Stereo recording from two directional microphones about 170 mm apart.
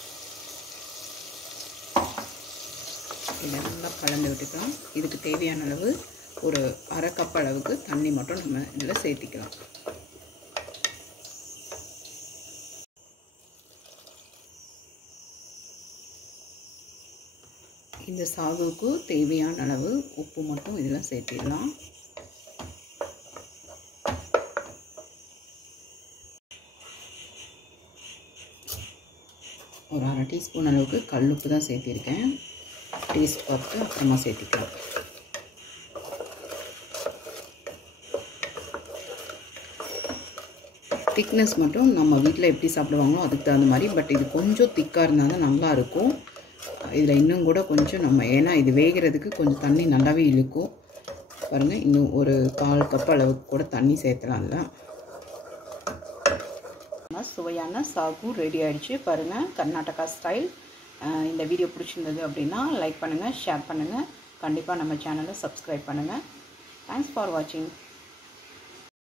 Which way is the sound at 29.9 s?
75° left (ahead or behind).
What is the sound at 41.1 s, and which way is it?
Speech, 70° left (ahead or behind).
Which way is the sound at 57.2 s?
10° left (ahead or behind).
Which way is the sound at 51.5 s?
75° left (ahead or behind).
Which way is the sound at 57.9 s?
10° left (ahead or behind).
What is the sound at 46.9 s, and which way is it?
Speech, 75° left (ahead or behind).